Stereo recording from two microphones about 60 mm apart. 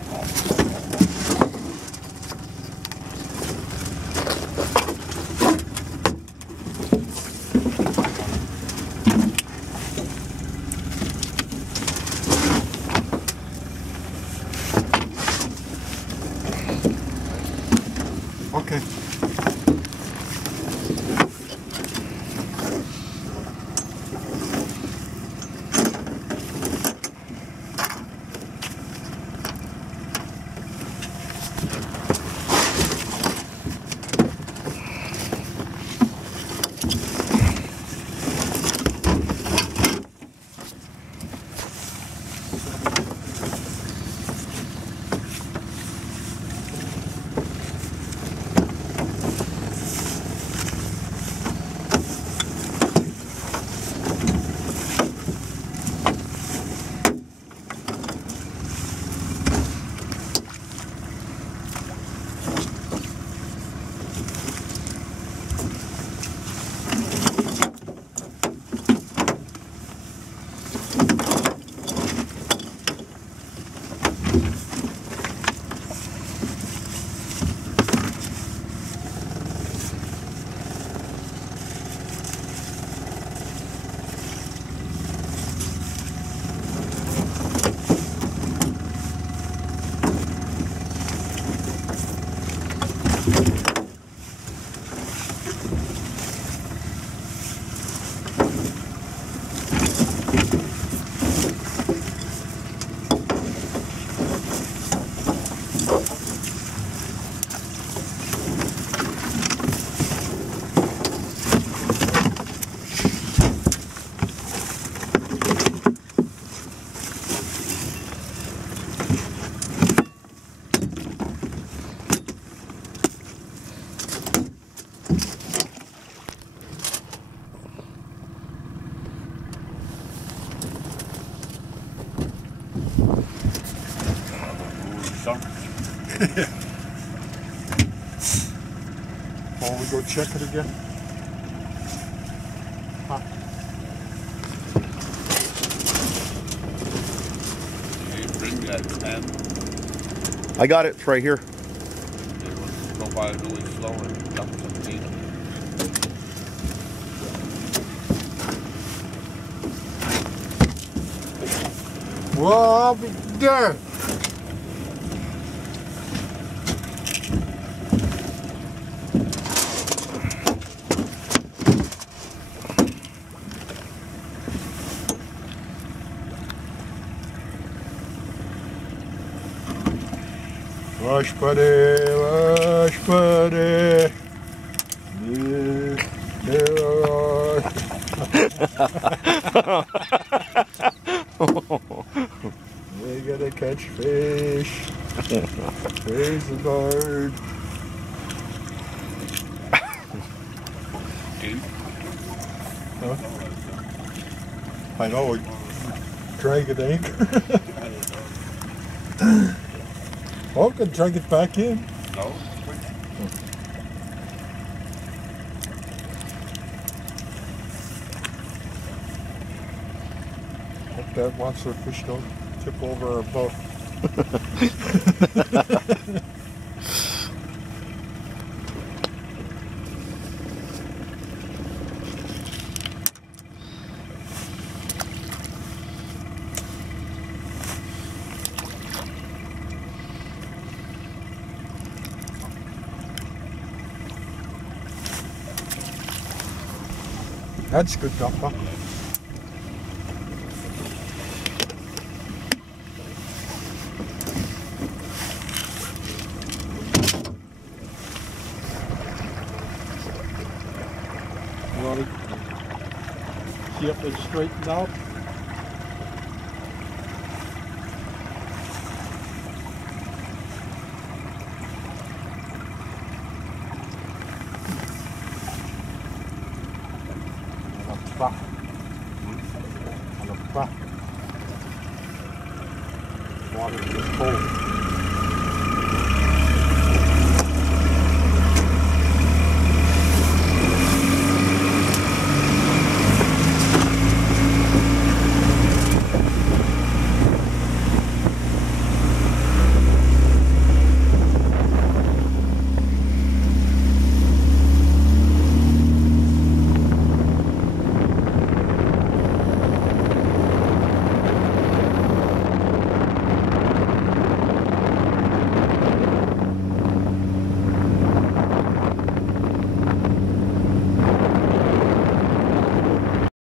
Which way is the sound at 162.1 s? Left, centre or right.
Centre.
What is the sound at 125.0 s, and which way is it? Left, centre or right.
Vehicle, centre.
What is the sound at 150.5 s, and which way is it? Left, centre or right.
Speech, right.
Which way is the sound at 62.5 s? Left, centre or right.
Centre.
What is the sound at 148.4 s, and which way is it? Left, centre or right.
Vehicle, centre.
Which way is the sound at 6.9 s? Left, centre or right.
Centre.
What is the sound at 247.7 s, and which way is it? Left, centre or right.
Speech, centre.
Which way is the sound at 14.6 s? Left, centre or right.
Centre.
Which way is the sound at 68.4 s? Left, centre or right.
Centre.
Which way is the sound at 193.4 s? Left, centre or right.
Centre.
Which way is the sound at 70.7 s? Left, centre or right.
Centre.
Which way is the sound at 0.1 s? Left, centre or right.
Centre.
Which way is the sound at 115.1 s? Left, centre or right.
Centre.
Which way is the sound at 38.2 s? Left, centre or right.
Centre.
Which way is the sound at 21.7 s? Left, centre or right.
Centre.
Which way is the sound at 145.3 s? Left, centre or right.
Centre.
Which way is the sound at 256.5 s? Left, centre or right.
Centre.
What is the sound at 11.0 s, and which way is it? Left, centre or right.
Vehicle, centre.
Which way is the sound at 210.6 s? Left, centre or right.
Centre.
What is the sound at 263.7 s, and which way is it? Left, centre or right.
Speech, centre.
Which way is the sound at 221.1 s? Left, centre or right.
Centre.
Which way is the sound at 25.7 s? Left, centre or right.
Centre.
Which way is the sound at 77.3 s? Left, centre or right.
Centre.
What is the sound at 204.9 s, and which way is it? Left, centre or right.
Speech, centre.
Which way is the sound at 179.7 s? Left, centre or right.
Centre.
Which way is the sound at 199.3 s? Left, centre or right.
Centre.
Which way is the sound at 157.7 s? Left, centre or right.
Centre.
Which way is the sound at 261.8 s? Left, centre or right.
Centre.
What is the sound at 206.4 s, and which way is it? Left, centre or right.
Speech, centre.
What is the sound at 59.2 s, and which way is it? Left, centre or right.
Vehicle, centre.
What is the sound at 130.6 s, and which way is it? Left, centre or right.
Clip-clop, centre.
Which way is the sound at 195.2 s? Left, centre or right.
Centre.